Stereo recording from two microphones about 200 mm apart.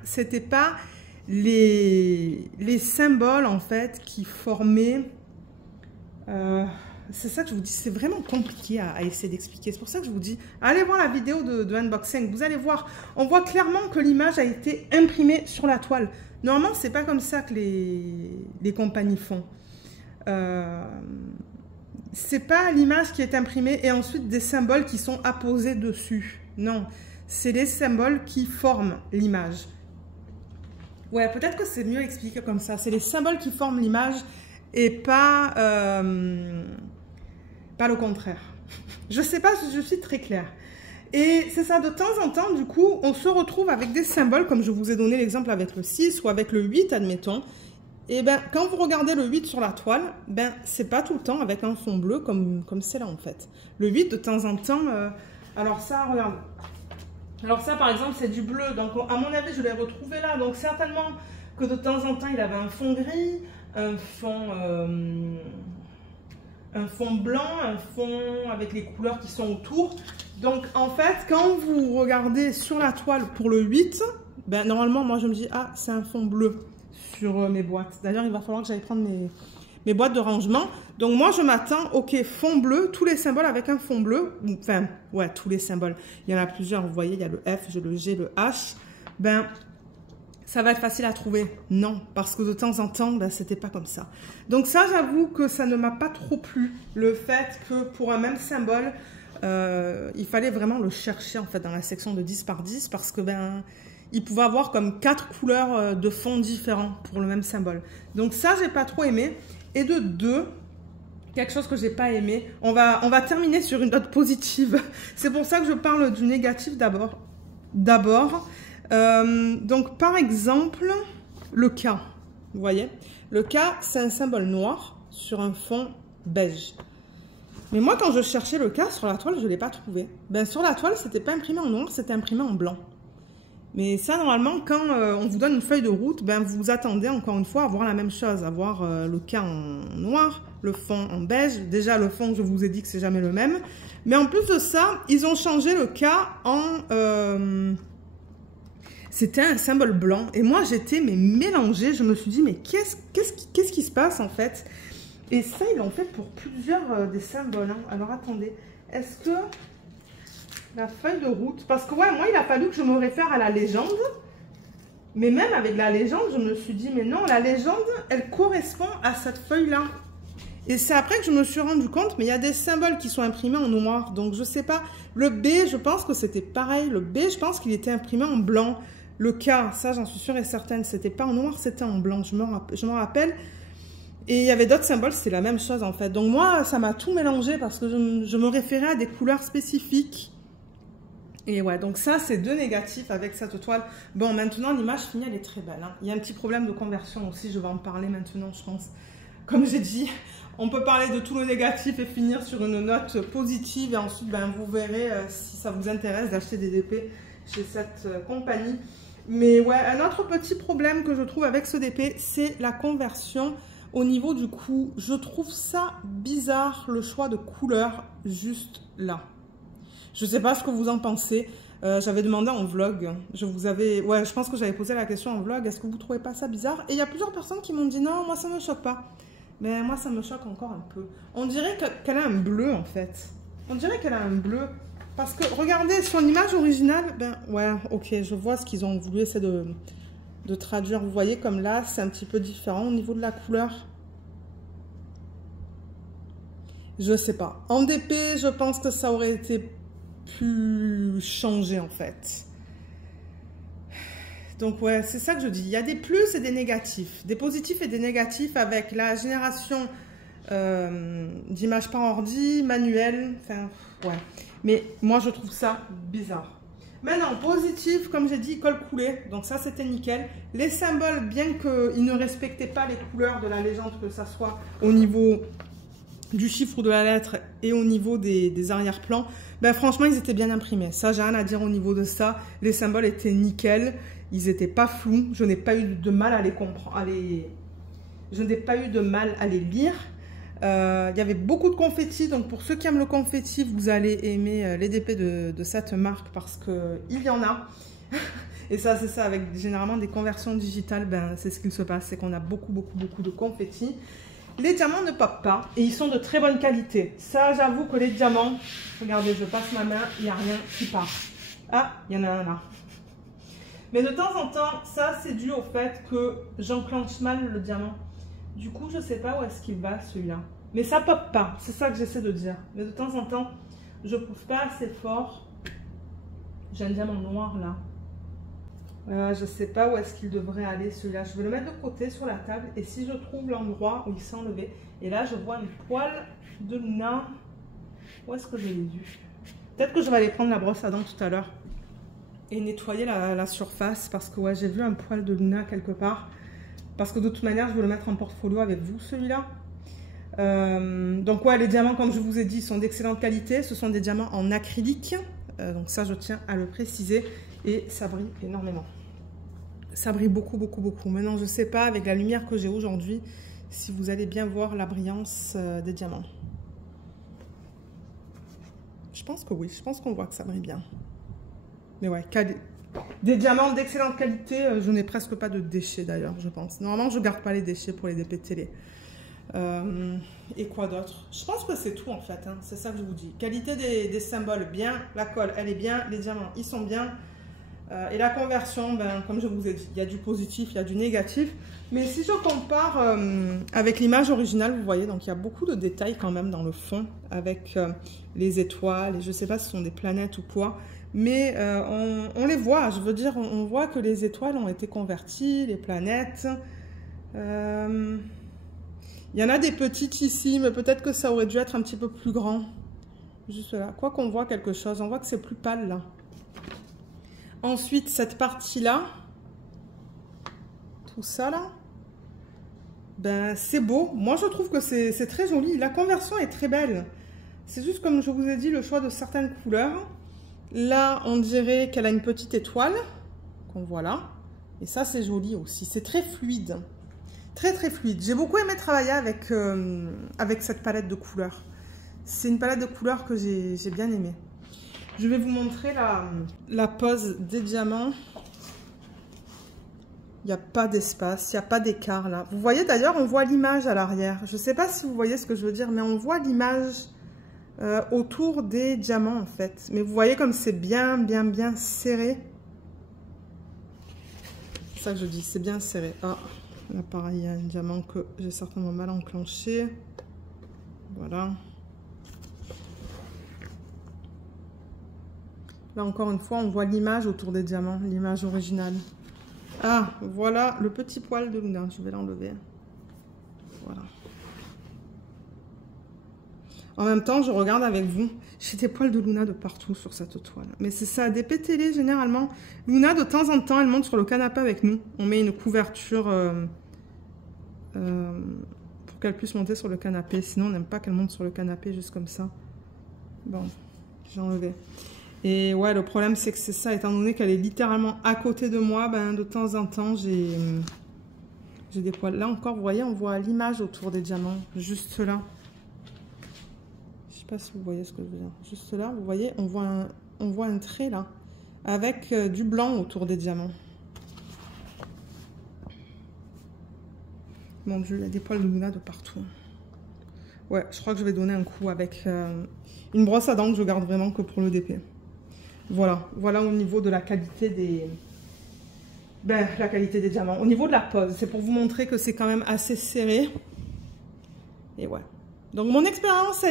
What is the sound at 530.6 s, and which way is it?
Speech, 55° right (ahead or behind).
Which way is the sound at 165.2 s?
45° right (ahead or behind).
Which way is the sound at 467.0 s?
40° right (ahead or behind).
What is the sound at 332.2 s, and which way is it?
Speech, 45° right (ahead or behind).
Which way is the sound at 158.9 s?
55° right (ahead or behind).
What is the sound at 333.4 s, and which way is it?
Speech, 40° right (ahead or behind).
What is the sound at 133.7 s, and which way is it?
A woman's voice, 30° right (ahead or behind).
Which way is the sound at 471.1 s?
40° right (ahead or behind).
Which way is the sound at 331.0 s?
45° right (ahead or behind).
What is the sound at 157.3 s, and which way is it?
A woman's voice, 55° right (ahead or behind).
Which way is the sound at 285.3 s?
60° right (ahead or behind).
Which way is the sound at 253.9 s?
40° right (ahead or behind).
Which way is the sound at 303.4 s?
70° right (ahead or behind).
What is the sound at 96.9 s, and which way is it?
A woman's voice, 65° right (ahead or behind).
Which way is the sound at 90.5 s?
45° right (ahead or behind).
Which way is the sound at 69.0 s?
50° right (ahead or behind).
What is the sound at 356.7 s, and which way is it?
A woman's voice, 65° right (ahead or behind).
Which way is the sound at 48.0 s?
30° right (ahead or behind).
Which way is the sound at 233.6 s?
65° right (ahead or behind).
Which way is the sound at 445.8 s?
65° right (ahead or behind).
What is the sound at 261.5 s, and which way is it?
Speech, 45° right (ahead or behind).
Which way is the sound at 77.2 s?
50° right (ahead or behind).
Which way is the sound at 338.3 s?
35° right (ahead or behind).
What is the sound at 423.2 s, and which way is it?
A woman's voice, 30° right (ahead or behind).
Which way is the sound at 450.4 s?
25° right (ahead or behind).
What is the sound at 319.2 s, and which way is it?
Speech, 35° right (ahead or behind).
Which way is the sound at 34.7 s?
50° right (ahead or behind).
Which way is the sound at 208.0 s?
60° right (ahead or behind).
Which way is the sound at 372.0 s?
40° right (ahead or behind).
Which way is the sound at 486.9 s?
25° right (ahead or behind).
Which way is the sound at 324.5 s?
35° right (ahead or behind).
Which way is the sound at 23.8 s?
55° right (ahead or behind).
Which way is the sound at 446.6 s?
35° right (ahead or behind).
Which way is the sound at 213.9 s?
25° right (ahead or behind).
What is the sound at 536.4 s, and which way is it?
Speech, 60° right (ahead or behind).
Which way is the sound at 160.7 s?
50° right (ahead or behind).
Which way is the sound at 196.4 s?
60° right (ahead or behind).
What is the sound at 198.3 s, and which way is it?
Speech, 45° right (ahead or behind).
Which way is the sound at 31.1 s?
65° right (ahead or behind).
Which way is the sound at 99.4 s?
50° right (ahead or behind).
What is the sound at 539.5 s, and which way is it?
Speech, 50° right (ahead or behind).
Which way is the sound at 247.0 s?
25° right (ahead or behind).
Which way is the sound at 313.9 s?
35° right (ahead or behind).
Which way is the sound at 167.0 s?
55° right (ahead or behind).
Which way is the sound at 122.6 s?
35° right (ahead or behind).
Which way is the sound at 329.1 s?
60° right (ahead or behind).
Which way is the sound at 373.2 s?
55° right (ahead or behind).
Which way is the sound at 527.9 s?
45° right (ahead or behind).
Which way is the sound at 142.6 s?
45° right (ahead or behind).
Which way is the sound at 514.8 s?
45° right (ahead or behind).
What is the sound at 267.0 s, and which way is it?
A woman's voice, 60° right (ahead or behind).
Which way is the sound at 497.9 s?
50° right (ahead or behind).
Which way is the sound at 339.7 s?
40° right (ahead or behind).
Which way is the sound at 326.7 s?
35° right (ahead or behind).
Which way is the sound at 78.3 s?
20° right (ahead or behind).